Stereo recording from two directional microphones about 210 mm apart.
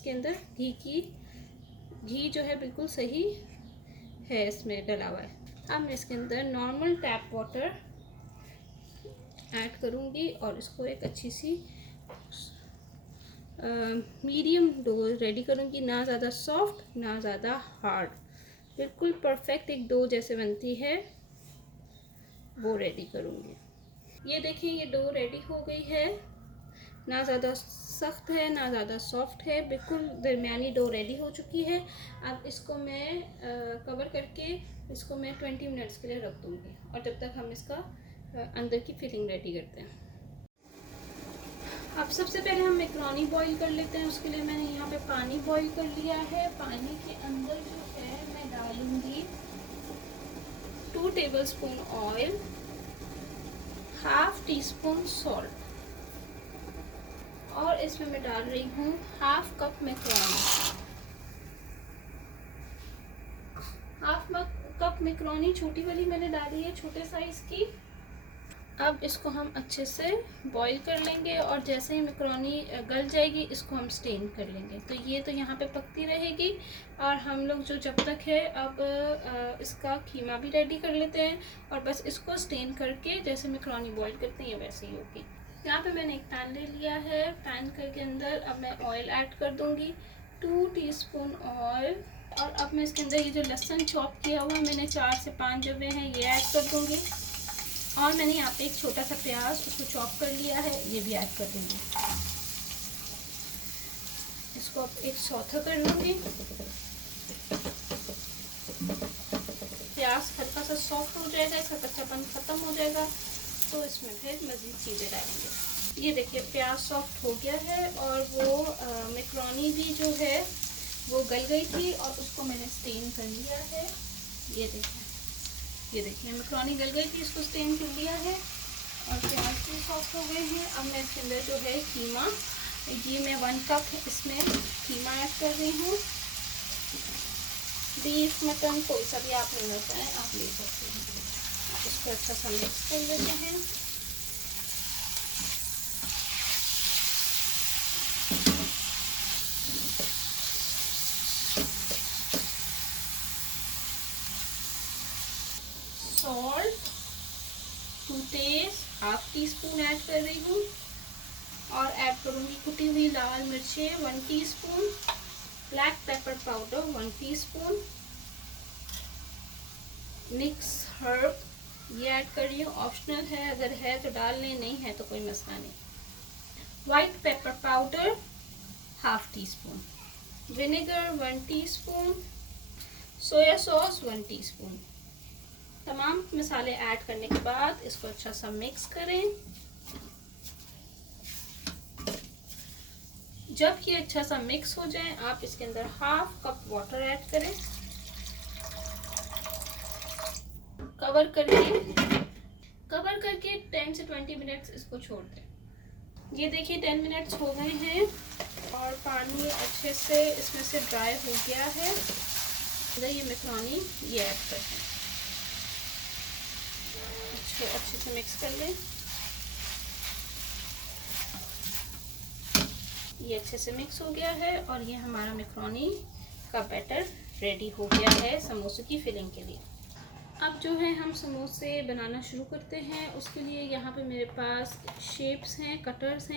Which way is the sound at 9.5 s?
45° left (ahead or behind).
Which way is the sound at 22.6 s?
45° left (ahead or behind).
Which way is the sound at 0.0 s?
50° left (ahead or behind).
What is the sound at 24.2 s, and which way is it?
A woman's voice, 50° left (ahead or behind).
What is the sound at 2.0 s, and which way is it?
A woman's voice, 50° left (ahead or behind).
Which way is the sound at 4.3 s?
50° left (ahead or behind).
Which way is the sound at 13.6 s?
50° left (ahead or behind).